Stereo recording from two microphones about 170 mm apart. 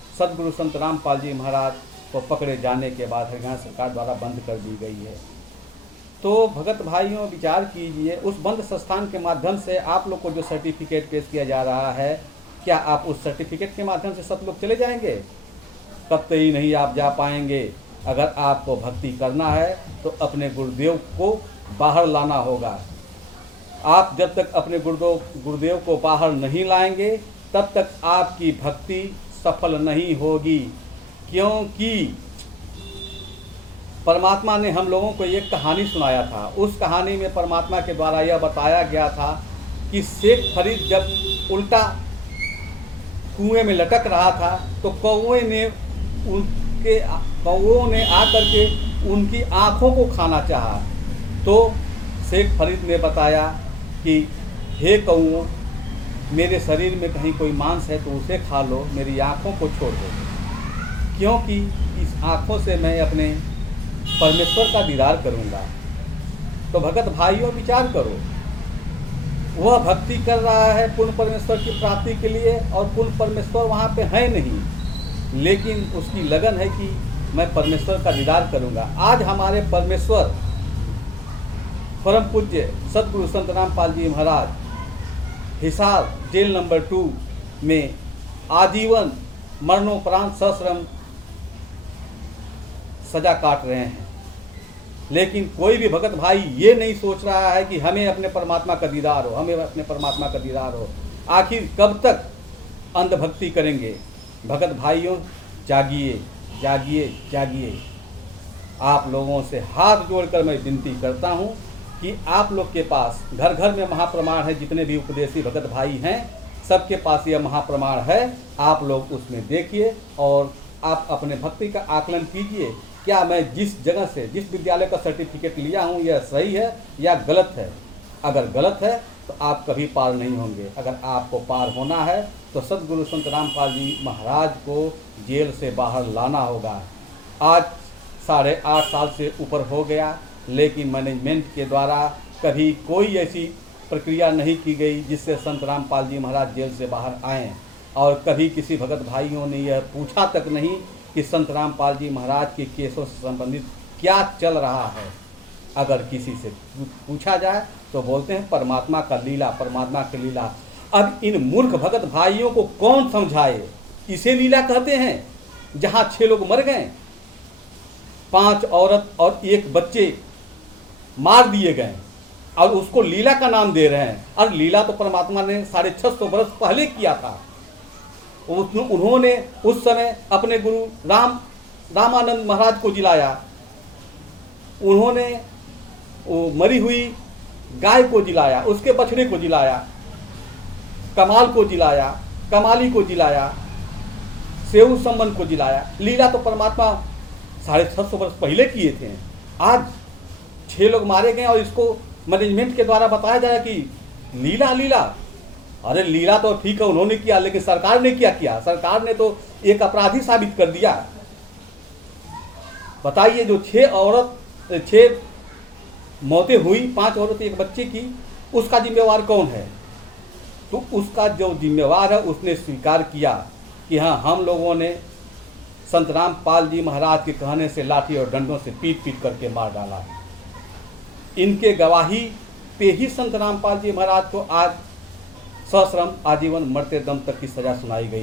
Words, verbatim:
सदगुरु संत रामपाल जी महाराज को पकड़े जाने के बाद हरियाणा सरकार द्वारा बंद कर दी गई है। तो भगत भाइयों विचार कीजिए, उस बंद संस्थान के माध्यम से आप लोग को जो सर्टिफिकेट पेश किया जा रहा है, क्या आप उस सर्टिफिकेट के माध्यम से सतलोक चले जाएंगे? कतई नहीं आप जा पाएंगे। अगर आपको भक्ति करना है तो अपने गुरुदेव को बाहर लाना होगा। आप जब तक अपने गुरुदेव गुरुदेव को बाहर नहीं लाएंगे तब तक आपकी भक्ति सफल नहीं होगी, क्योंकि परमात्मा ने हम लोगों को एक कहानी सुनाया था। उस कहानी में परमात्मा के द्वारा यह बताया गया था कि शेख फरीद जब उल्टा कुएं में लटक रहा था तो कौवे ने उनके कौओं ने आकर के उनकी आँखों को खाना चाहा। तो शेख फरीद ने बताया कि हे कौओं, मेरे शरीर में कहीं कोई मांस है तो उसे खा लो, मेरी आँखों को छोड़ दो, क्योंकि इस आँखों से मैं अपने परमेश्वर का दीदार करूँगा। तो भगत भाइयों विचार करो, वह भक्ति कर रहा है पूर्ण परमेश्वर की प्राप्ति के लिए और पूर्ण परमेश्वर वहाँ पे है नहीं, लेकिन उसकी लगन है कि मैं परमेश्वर का दीदार करूँगा। आज हमारे परमेश्वर परम पूज्य सदगुरु संत रामपाल जी महाराज हिसार जेल नंबर टू में आजीवन मरणोपरांत सश्रम सजा काट रहे हैं, लेकिन कोई भी भगत भाई ये नहीं सोच रहा है कि हमें अपने परमात्मा का दीदार हो, हमें अपने परमात्मा का दीदार हो। आखिर कब तक अंधभक्ति करेंगे? भगत भाइयों जागिए जागिए जागिए। आप लोगों से हाथ जोड़कर मैं विनती करता हूँ कि आप लोग के पास घर घर में महाप्रमाण है, जितने भी उपदेशी भगत भाई हैं सबके पास यह महाप्रमाण है। आप लोग उसमें देखिए और आप अपने भक्ति का आकलन कीजिए, क्या मैं जिस जगह से जिस विद्यालय का सर्टिफिकेट लिया हूँ यह सही है या गलत है। अगर गलत है तो आप कभी पार नहीं होंगे। अगर आपको पार होना है तो सदगुरु संत रामपाल जी महाराज को जेल से बाहर लाना होगा। आज साढ़े आठ साल से ऊपर हो गया, लेकिन मैनेजमेंट के द्वारा कभी कोई ऐसी प्रक्रिया नहीं की गई जिससे संत रामपाल जी महाराज जेल से बाहर आएँ, और कभी किसी भगत भाइयों ने यह पूछा तक नहीं कि संत रामपाल जी महाराज के केसों से संबंधित क्या चल रहा है। अगर किसी से पूछा जाए तो बोलते हैं परमात्मा का लीला, परमात्मा की लीला। अब इन मूर्ख भगत भाइयों को कौन समझाए? इसे लीला कहते हैं जहाँ छः लोग मर गए, पांच औरत और एक बच्चे मार दिए गए, और उसको लीला का नाम दे रहे हैं। और लीला तो परमात्मा ने साढ़े छः सौ वर्ष पहले किया था। उन्होंने उस समय अपने गुरु राम रामानंद महाराज को जिलाया, उन्होंने वो मरी हुई गाय को जिलाया, उसके बछड़े को जिलाया, कमाल को जिलाया, कमाली को जिलाया, सेऊ संबंध को जिलाया। लीला तो परमात्मा साढ़े छः सौ वर्ष पहले किए थे। आज छः लोग मारे गए और इसको मैनेजमेंट के द्वारा बताया जाए कि लीला लीला। अरे लीला तो ठीक है उन्होंने किया, लेकिन सरकार ने क्या किया? सरकार ने तो एक अपराधी साबित कर दिया। बताइए, जो छः औरत छः मौतें हुई, पांच औरत एक बच्चे की, उसका जिम्मेवार कौन है? तो उसका जो जिम्मेवार है उसने स्वीकार किया कि हाँ, हम लोगों ने संत रामपाल जी महाराज के कहने से लाठी और डंडों से पीट पीट करके मार डाला। इनके गवाही पे ही संत रामपाल जी महाराज को आज सश्रम आजीवन मरते दम तक की सजा सुनाई गई।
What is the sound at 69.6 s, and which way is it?
Speech, 15° right (ahead or behind).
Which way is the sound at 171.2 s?
15° right (ahead or behind).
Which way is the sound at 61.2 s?
15° right (ahead or behind).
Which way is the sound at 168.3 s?
15° right (ahead or behind).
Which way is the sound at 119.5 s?
20° right (ahead or behind).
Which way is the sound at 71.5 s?
15° right (ahead or behind).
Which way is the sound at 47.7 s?
15° right (ahead or behind).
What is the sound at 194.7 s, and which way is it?
A man's voice, 15° right (ahead or behind).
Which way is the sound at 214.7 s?
15° right (ahead or behind).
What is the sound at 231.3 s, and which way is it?
A man's voice, 15° right (ahead or behind).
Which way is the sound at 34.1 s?
15° right (ahead or behind).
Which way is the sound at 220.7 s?
15° right (ahead or behind).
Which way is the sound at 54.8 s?
15° right (ahead or behind).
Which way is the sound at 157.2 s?
15° right (ahead or behind).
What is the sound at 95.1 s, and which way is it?
Speech, 15° right (ahead or behind).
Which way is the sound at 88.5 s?
15° right (ahead or behind).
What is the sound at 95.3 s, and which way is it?
A man's voice, 15° right (ahead or behind).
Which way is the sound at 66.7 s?
15° right (ahead or behind).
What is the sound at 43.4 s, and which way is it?
Speech, 15° right (ahead or behind).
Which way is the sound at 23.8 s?
15° right (ahead or behind).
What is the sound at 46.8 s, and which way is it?
Speech, 15° right (ahead or behind).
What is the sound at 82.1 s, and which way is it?
Speech, 15° right (ahead or behind).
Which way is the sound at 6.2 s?
15° right (ahead or behind).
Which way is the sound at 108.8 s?
15° right (ahead or behind).